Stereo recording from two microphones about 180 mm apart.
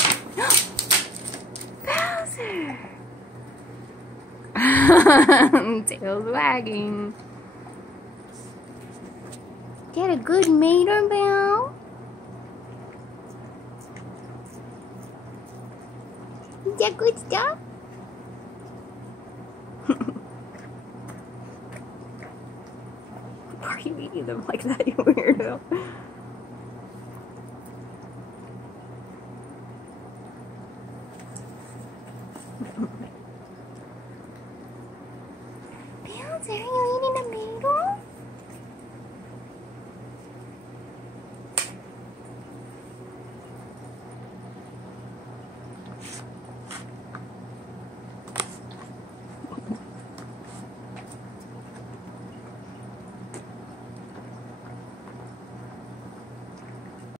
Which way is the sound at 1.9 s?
10° left (ahead or behind).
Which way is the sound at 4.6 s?
10° left (ahead or behind).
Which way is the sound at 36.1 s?
15° left (ahead or behind).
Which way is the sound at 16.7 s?
10° left (ahead or behind).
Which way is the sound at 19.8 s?
10° left (ahead or behind).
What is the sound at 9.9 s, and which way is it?
A child's voice, 5° left (ahead or behind).